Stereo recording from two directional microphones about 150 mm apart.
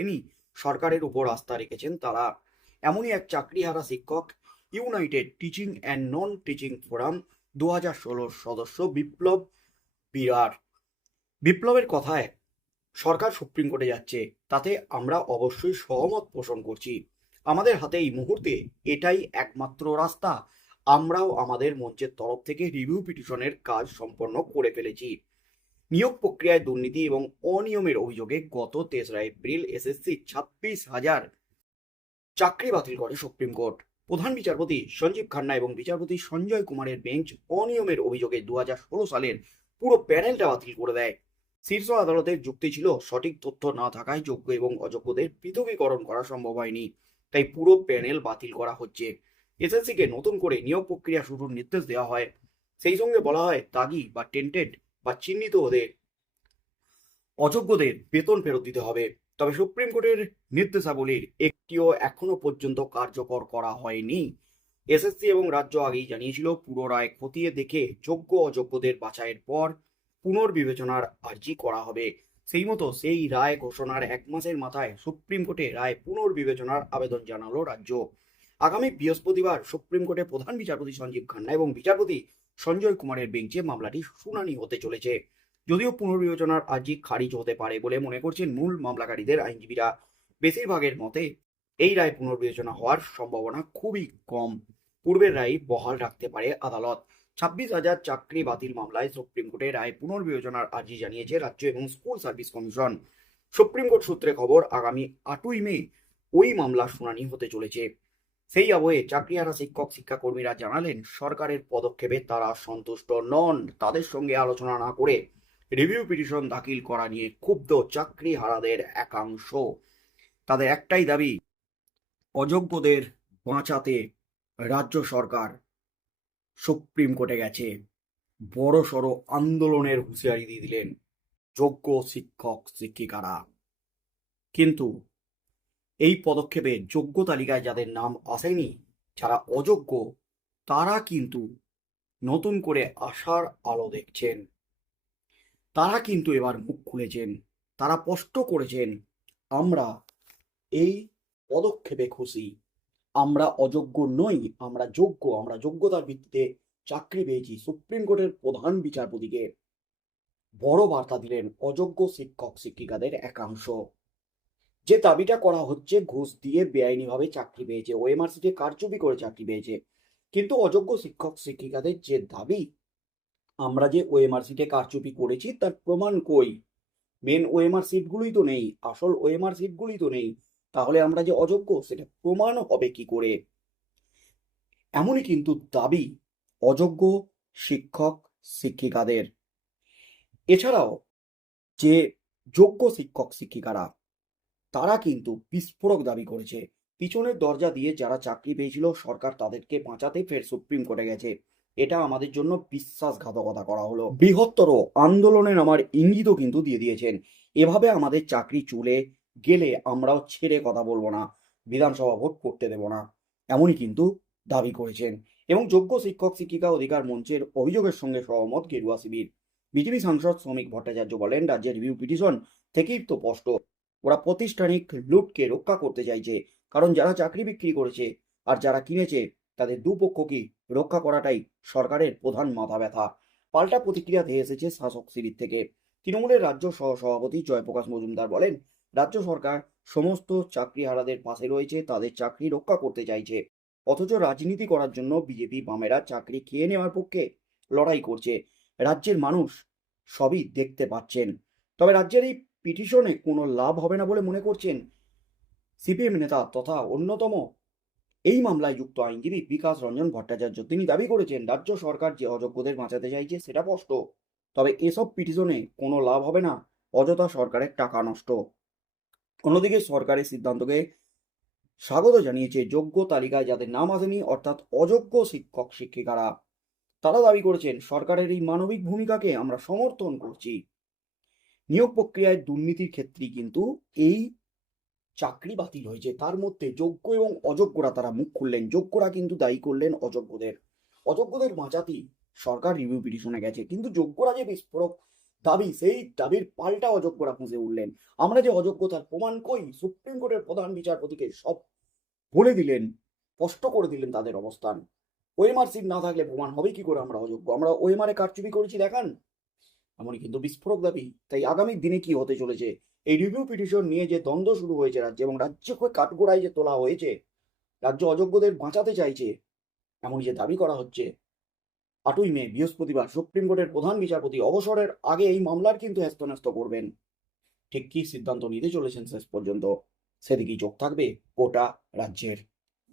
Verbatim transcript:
তিনি সরকারের উপর আস্থা রেখেছেন তারা। এমনই এক চাকরিহারা শিক্ষক United teaching and non teaching forum দু হাজার ষোলোর সদস্য বিপ্লব বিরার। বিপ্লবের কথায় সরকার সুপ্রিম কোর্টে যাচ্ছে, তাতে আমরা অবশ্যই সহমত পোষণ করছি। আমাদের হাতে এই মুহূর্তে এটাই একমাত্র রাস্তা। আমরাও আমাদের মঞ্চের তরফ থেকে রিভিউ পিটিশনের কাজ সম্পন্ন করে ফেলেছি। নিয়োগ প্রক্রিয়ায় দুর্নীতি এবং অনিয়মের অভিযোগে গত তেসরা এপ্রিল এসএসসি ছাব্বিশ হাজার চাকরি বাতিল করে সুপ্রিম কোর্ট। প্রধান বিচারপতি সঞ্জীব খান্না এবং বিচারপতি সঞ্জয় কুমারের বেঞ্চ অনিয়মের অভিযোগে দু হাজার ষোলো সালের পুরো প্যানেলটা বাতিল করে দেয়। শীর্ষ আদালতের যুক্তি ছিল, সঠিক তথ্য না থাকায় যোগ্য এবং অযোগ্যদের পৃথকীকরণ করা সম্ভব হয়নি, তাই পুরো প্যানেল বাতিল করা হচ্ছে। এসএসসিকে নতুন করে নিয়োগ প্রক্রিয়া শুরুর নির্দেশ দেওয়া হয়। সেই সঙ্গে বলা হয়, দাগি বা টেন্টেড বা চিহ্নিত ওদের অযোগ্যদের বেতন ফেরত দিতে হবে। তবে সুপ্রিম কোর্টের নির্দেশাবলীর একটিও এখনো পর্যন্ত কার্যকর করা হয়নি। এসএসসি এবং রাজ্য আগেই জানিয়েছিল, পুরো রায় খতিয়ে দেখে যোগ্য অযোগ্যদের বাছাইয়ের পর পুনর্বিবেচনার আর্জি করা হবে। সেই মতো সেই রায় ঘোষণার এক মাসের মাথায় সুপ্রিম কোর্টে রায় পুনর্বিবেচনার আবেদন জানালো রাজ্য। আগামী বৃহস্পতিবার সুপ্রিম কোর্টে প্রধান বিচারপতি সঞ্জীব খান্না এবং বিচারপতি সঞ্জয় কুমারের বেঞ্চে মামলাটি শুনানি হতে চলেছে। যদিও পুনর্বিবেচনার আর্জি খারিজ হতে পারে বলে মনে করছেন মূল মামলাকারীদের আইনজীবীরা, বেশিরভাগের মতে এই রায় পুনর্বিবেচনা হওয়ার সম্ভাবনা খুবই কম। পূর্বের রায় বহাল রাখতে পারে আদালত। ছাব্বিশ হাজার চাকরি বাতিল মামলায় সুপ্রিম কোর্টে রায় পুনর্বিবেচনার আর্জি জানিয়েছে রাজ্য এবং school service commission. Supreme court সূত্রে খবর, আগামী আটই মে ওই মামলা শুনানি হতে চলেছে। সেই আবহে চাকরিহারা শিক্ষক শিক্ষাকর্মীরা জানালেন, সরকারের পদক্ষেপে তারা সন্তুষ্ট নন। তাদের সঙ্গে আলোচনা না করে রিভিউ পিটিশন দাখিল করা নিয়ে ক্ষুব্ধ চাকরিহারাদের একাংশ। তাদের একটাই দাবি, অযোগ্যদের বাঁচাতে রাজ্য সরকার সুপ্রিম কোর্টে গেছে। বড় সড় আন্দোলনের হুঁশিয়ারি দিয়ে দিলেন যোগ্য শিক্ষক শিক্ষিকারা। কিন্তু এই পদক্ষেপে যোগ্য তালিকায় যাদের নাম আসেনি, যারা অযোগ্য, তারা কিন্তু নতুন করে আশার আলো দেখছেন। তারা কিন্তু এবার মুখ খুলেছেন। তারা স্পষ্ট করেছেন, আমরা এই পদক্ষেপে খুশি। আমরা অযোগ্য নই, আমরা যোগ্য। আমরা যোগ্যতার ভিত্তিতে চাকরি পেয়েছি। সুপ্রিম কোর্টের প্রধান বিচারপতিকে বড় বার্তা দিলেন অযোগ্য শিক্ষক শিক্ষিকাদের একাংশ। যে দাবিটা করা হচ্ছে, ঘুষ দিয়ে বেআইনিভাবে চাকরি পেয়েছে, ওএমআরসিতে কারচুপি করে চাকরি পেয়েছে, কিন্তু অযোগ্য শিক্ষক শিক্ষিকাদের যে দাবি, আমরা যে ওএমআর শিটে কারচুপি করেছি তার প্রমাণ কই? মেন ওএমআর শিটগুলোই তো নেই, আসল ওএমআর শিটগুলোই তো নেই, তাহলে আমরা যে অযোগ্য সেটা প্রমাণ হবে কি করে? এমনই কিন্তু দাবি অযোগ্য শিক্ষক শিক্ষিকাদের। এছাড়াও যে যোগ্য শিক্ষক শিক্ষিকারা তারা কিন্তু বিস্ফোরক দাবি করেছে, পিছনের দরজা দিয়ে যারা চাকরি পেয়েছিল সরকার তাদেরকে বাঁচাতে ফের সুপ্রিম কোর্টে গেছে, এটা আমাদের জন্য বিশ্বাসঘাতকতা করা হলো। বৃহত্তর আন্দোলনের আমার ইঙ্গিতও কিন্তু দিয়ে দিয়েছেন, এভাবে আমাদের চাকরি চলে গেলে আমরাও ছেড়ে কথা বলবো না, বিধানসভা ভোট করতে দেব না, এমনই কিন্তু দাবি করেছেন। এবং যোগ্য শিক্ষক শিক্ষিকা অধিকার মঞ্চের অভিযোগের সঙ্গে সহমত গেরুয়া শিবির। বিজেপি সাংসদ শ্রমিক ভট্টাচার্য বলেন, রাজ্যের রিভিউ পিটিশন থেকেই তো স্পষ্ট ওরা প্রাতিষ্ঠানিক লুটকে রক্ষা করতে চাইছে, কারণ যারা চাকরি বিক্রি করেছে আর যারা কিনেছে তাদের দুপক্ষকে রক্ষা করাটাই সরকারের প্রধান মাথা ব্যথা। পাল্টা প্রতিক্রিয়া দিয়ে এসেছে শাসক শিবির থেকে। তৃণমূলের রাজ্য সহ সভাপতি জয়প্রকাশ মজুমদার বলেন, রাজ্য সরকার সমস্ত চাকরিহারাদের পাশে রয়েছে, তাদের চাকরি রক্ষা করতে চাইছে, অথচ রাজনীতি করার জন্য বিজেপি বামেরা চাকরি খেয়ে নেওয়ার পক্ষে লড়াই করছে। রাজ্যের মানুষ সবই দেখতে পাচ্ছেন। তবে রাজ্যের এই পিটিশনে কোনো লাভ হবে না বলে মনে করছেন সিপিএম নেতা তথা অন্যতম এই মামলায় যুক্ত আইনজীবী বিকাশ রঞ্জন ভট্টাচার্য। তিনি দাবি করেছেন, রাজ্য সরকার যে অযোগ্যদের বাঁচাতে চাইছে সেটা স্পষ্ট, তবে এসব পিটিশনে কোনো লাভ হবে না, অযথা সরকারের টাকা নষ্ট। অন্যদিকে সরকারের সিদ্ধান্তকে স্বাগত জানিয়েছে যোগ্য তালিকায় যাদের নাম আসেনি অর্থাৎ অযোগ্য শিক্ষক শিক্ষিকারা। তারা দাবি করেছেন, সরকারের এই মানবিক ভূমিকাকে আমরা সমর্থন করছি। নিয়োগ প্রক্রিয়ায় দুর্নীতির ক্ষেত্রে কিন্তু এই চাকরি বাতিল হয়েছে, তার মধ্যে যোগ্য এবং অযোগ্যরা তারা মুখ খুললেন। যোগ্যরা কিন্তু দায়ী করলেন অযোগ্যদের, অযোগ্যদের বাঁচাতেই সরকার রিভিউ পিটিশনে গেছে, কিন্তু যোগ্যরা যে বিস্ফোরক দাবি, সেই দাবির পাল্টা অযোগ্যরা ফুঁসে উঠলেন। আমরা যে অযোগ্যতার প্রমাণ কই? সুপ্রিম কোর্টের প্রধান বিচারপতিকে সব বলে দিলেন, স্পষ্ট করে দিলেন তাদের অবস্থান। ওএমআর সিট না থাকলে প্রমাণ হবে কি করে আমরা অযোগ্য? আমরা ওএমআরে কারচুপি করেছি দেখান, এমনই কিন্তু বিস্ফোরক দাবি। তাই আগামী দিনে কি হতে চলেছে, এই রিভিউ পিটিশন নিয়ে যে দ্বন্দ্ব শুরু হয়েছে রাজ্যে এবং রাজ্যে কাঠগোড়ায় যে তোলা হয়েছে, রাজ্য অযোগ্যদের বাঁচাতে চাইছে এমনই যে দাবি করা হচ্ছে, আটই মে বৃহস্পতিবার সুপ্রিম কোর্টের প্রধান বিচারপতি অবসরের আগে এই মামলার কিন্তু হ্যাস্তন্যস্ত করবেন। ঠিক কি সিদ্ধান্ত নিতে চলেছেন শেষ পর্যন্ত, সেদিকেই চোখ থাকবে গোটা রাজ্যের।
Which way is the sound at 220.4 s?
30° right (ahead or behind).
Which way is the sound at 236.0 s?
35° right (ahead or behind).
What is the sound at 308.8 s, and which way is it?
Speech, 30° right (ahead or behind).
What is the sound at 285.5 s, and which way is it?
Speech, 40° right (ahead or behind).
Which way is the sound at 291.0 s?
40° right (ahead or behind).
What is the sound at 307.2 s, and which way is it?
Speech, 20° right (ahead or behind).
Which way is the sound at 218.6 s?
35° right (ahead or behind).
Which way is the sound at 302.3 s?
10° right (ahead or behind).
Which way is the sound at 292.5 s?
20° right (ahead or behind).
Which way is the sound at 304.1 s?
35° right (ahead or behind).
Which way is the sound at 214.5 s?
20° right (ahead or behind).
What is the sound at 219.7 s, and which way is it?
Speech, 20° right (ahead or behind).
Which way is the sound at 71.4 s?
10° right (ahead or behind).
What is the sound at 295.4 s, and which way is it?
Speech, 30° right (ahead or behind).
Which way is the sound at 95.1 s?
5° right (ahead or behind).